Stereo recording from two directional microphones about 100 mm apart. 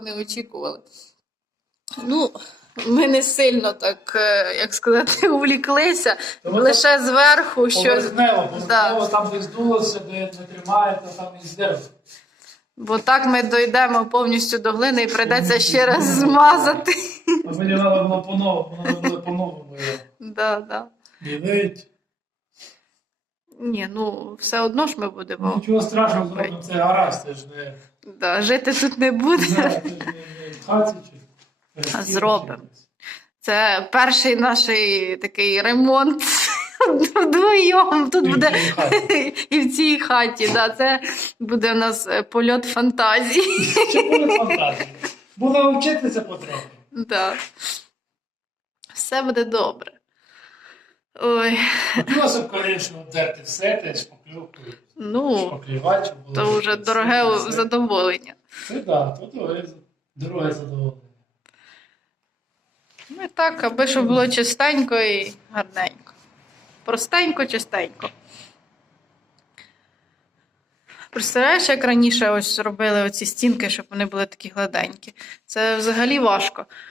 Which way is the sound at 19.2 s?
30° right (ahead or behind).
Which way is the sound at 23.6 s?
20° right (ahead or behind).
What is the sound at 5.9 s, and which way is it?
Speech, centre (ahead or behind).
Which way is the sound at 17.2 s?
25° right (ahead or behind).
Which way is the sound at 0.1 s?
40° left (ahead or behind).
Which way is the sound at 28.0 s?
15° right (ahead or behind).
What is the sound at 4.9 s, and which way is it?
Speech, 20° right (ahead or behind).